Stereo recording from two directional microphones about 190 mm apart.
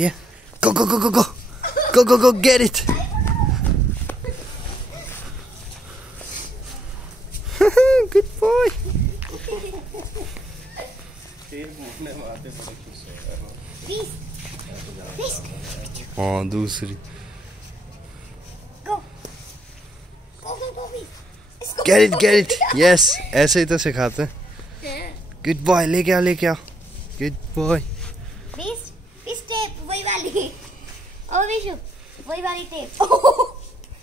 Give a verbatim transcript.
Yeah. Go, go, go, go, go. Go, go, go, get it. Good boy. हाँ दूसरी. Get it, get it. Yes. ऐसे ही तो सिखाते हैं. Good boy. लेके आ, लेके आ. Good boy. This, this tape वही वाली. Oh, Vishu, वही वाली tape.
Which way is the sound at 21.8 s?
Centre (ahead or behind).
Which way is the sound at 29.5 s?
30° right (ahead or behind).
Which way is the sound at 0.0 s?
5° right (ahead or behind).